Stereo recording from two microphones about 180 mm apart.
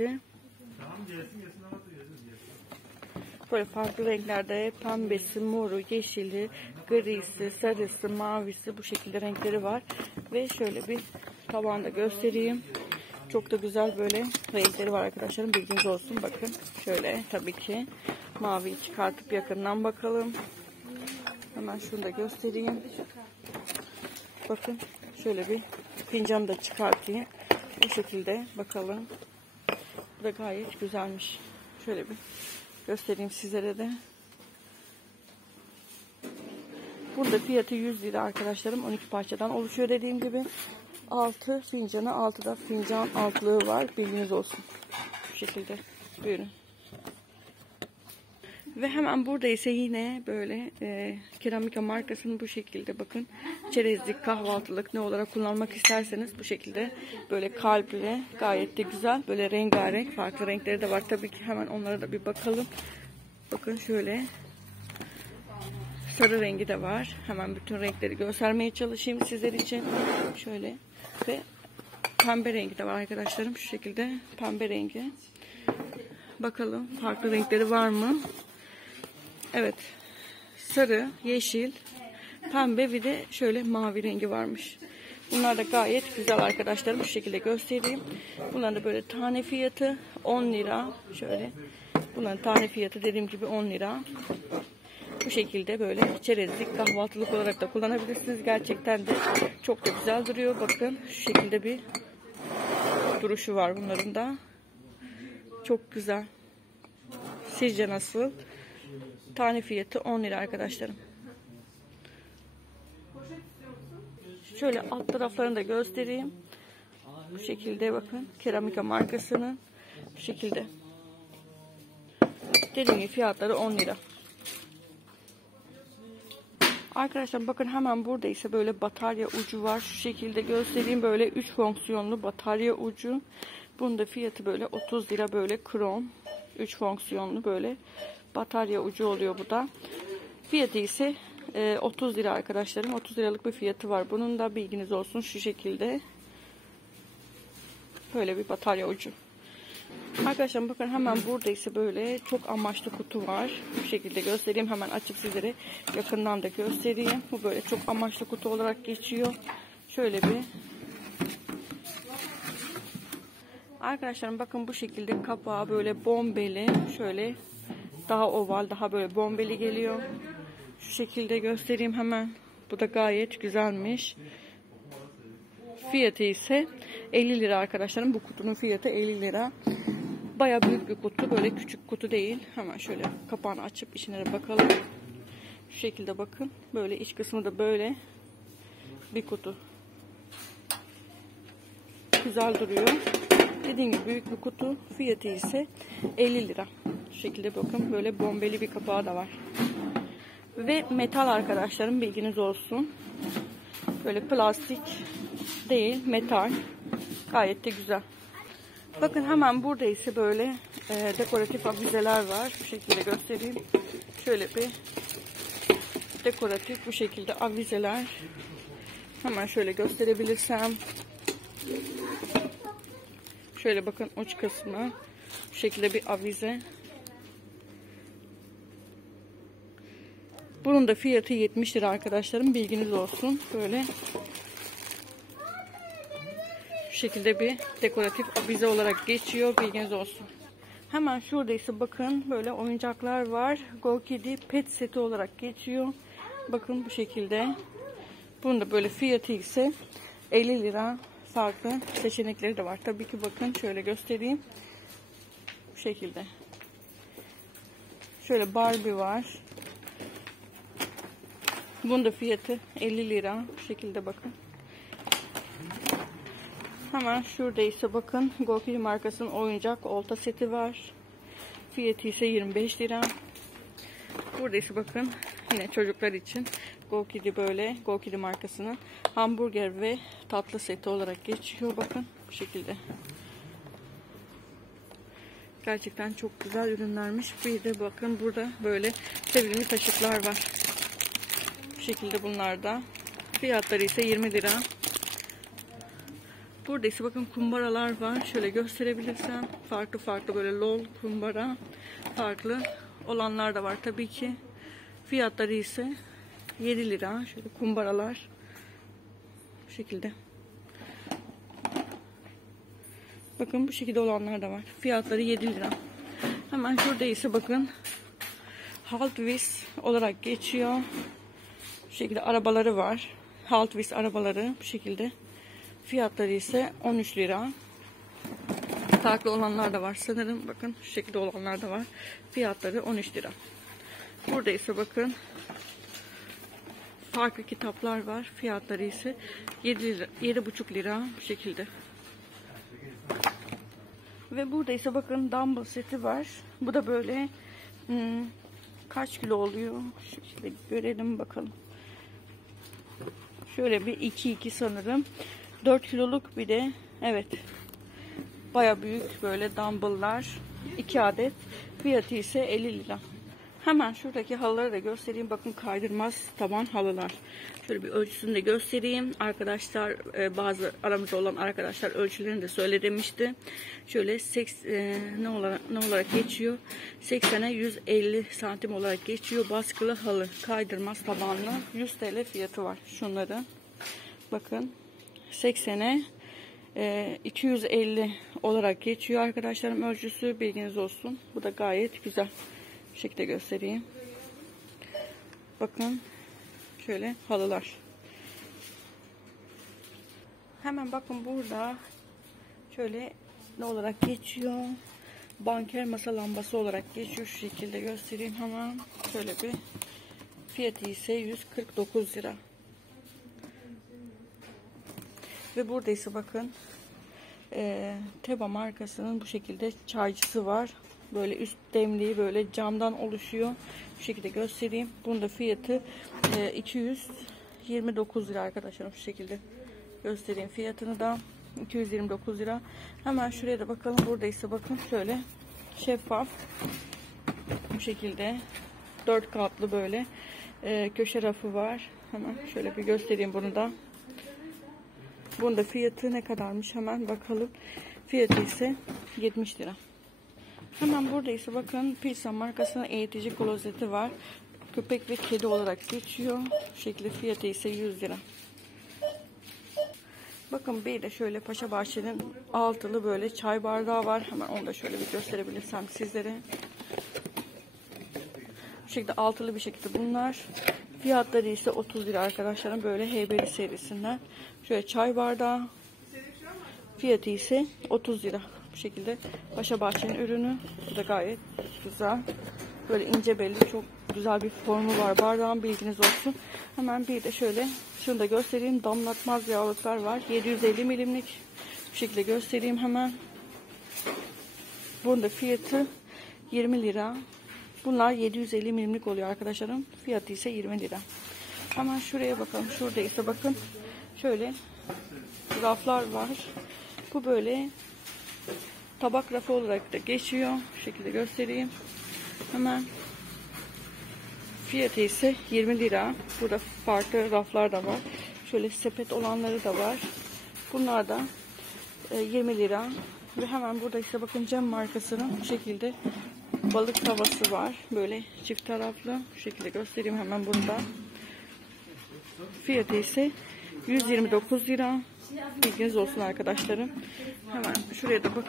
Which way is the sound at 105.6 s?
Centre (ahead or behind).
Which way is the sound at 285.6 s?
10° right (ahead or behind).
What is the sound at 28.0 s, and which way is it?
Speech, 15° right (ahead or behind).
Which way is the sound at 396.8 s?
Centre (ahead or behind).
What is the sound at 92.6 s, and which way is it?
Speech, 10° right (ahead or behind).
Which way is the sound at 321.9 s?
Centre (ahead or behind).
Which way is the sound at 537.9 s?
15° right (ahead or behind).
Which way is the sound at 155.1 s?
10° right (ahead or behind).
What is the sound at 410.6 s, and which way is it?
Speech, centre (ahead or behind).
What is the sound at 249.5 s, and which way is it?
Speech, 15° right (ahead or behind).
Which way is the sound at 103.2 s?
5° right (ahead or behind).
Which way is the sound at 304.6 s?
Centre (ahead or behind).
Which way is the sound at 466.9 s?
45° right (ahead or behind).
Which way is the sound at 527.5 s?
Centre (ahead or behind).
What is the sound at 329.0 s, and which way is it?
Speech, centre (ahead or behind).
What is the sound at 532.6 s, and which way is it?
A woman's voice, 10° right (ahead or behind).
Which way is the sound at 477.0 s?
5° right (ahead or behind).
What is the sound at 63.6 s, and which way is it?
Speech, 15° right (ahead or behind).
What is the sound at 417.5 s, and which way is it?
Speech, centre (ahead or behind).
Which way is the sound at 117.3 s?
10° right (ahead or behind).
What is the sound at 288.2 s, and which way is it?
Speech, 5° left (ahead or behind).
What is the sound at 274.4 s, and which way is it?
Speech, 10° right (ahead or behind).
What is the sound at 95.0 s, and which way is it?
A woman's voice, centre (ahead or behind).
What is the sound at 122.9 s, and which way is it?
Speech, 5° right (ahead or behind).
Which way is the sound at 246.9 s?
5° right (ahead or behind).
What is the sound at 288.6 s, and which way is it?
Speech, 5° right (ahead or behind).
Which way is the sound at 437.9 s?
Centre (ahead or behind).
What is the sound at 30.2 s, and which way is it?
Speech, 5° right (ahead or behind).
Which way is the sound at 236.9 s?
5° right (ahead or behind).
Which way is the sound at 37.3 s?
10° right (ahead or behind).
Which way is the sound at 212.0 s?
Centre (ahead or behind).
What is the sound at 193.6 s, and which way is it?
Speech, 15° right (ahead or behind).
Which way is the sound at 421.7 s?
Centre (ahead or behind).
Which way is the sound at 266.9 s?
10° right (ahead or behind).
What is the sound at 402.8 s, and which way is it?
Speech, 5° left (ahead or behind).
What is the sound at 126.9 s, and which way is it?
Speech, centre (ahead or behind).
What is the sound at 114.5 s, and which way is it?
A woman's voice, 5° right (ahead or behind).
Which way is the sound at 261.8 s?
Centre (ahead or behind).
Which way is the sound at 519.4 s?
10° left (ahead or behind).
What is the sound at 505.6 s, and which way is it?
Speech, 10° left (ahead or behind).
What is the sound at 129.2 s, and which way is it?
Speech, 10° left (ahead or behind).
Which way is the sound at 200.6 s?
5° right (ahead or behind).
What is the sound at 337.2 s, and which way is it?
Speech, centre (ahead or behind).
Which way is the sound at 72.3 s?
Centre (ahead or behind).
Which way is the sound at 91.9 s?
10° right (ahead or behind).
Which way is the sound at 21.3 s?
15° right (ahead or behind).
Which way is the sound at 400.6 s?
Centre (ahead or behind).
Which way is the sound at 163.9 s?
5° right (ahead or behind).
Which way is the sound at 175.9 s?
5° right (ahead or behind).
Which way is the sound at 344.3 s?
5° left (ahead or behind).